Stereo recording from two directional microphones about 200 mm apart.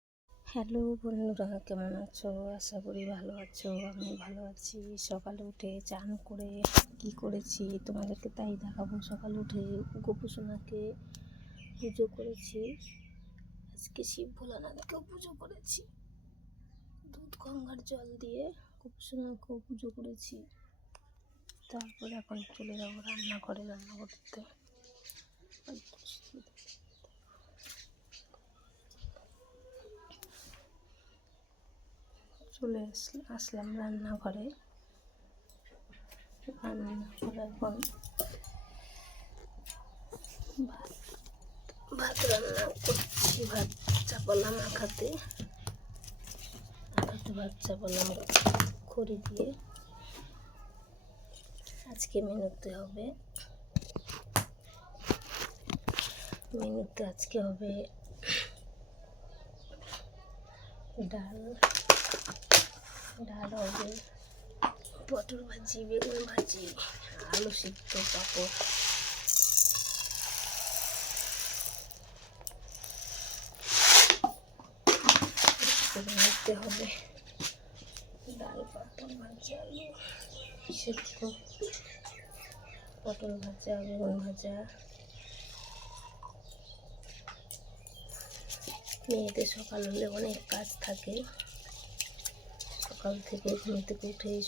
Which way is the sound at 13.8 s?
40° right (ahead or behind).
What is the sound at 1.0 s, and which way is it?
Speech, 10° right (ahead or behind).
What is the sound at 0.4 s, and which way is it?
Speech, 5° left (ahead or behind).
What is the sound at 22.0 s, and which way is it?
Speech, 5° right (ahead or behind).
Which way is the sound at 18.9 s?
40° right (ahead or behind).